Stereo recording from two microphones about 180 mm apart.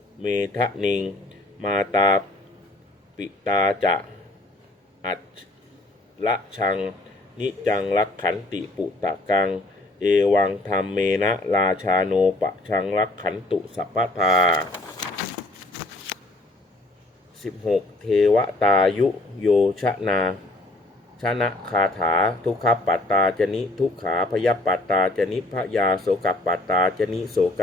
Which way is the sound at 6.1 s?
45° right (ahead or behind).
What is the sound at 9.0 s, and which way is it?
Speech, 50° right (ahead or behind).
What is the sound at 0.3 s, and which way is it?
Speech, 50° right (ahead or behind).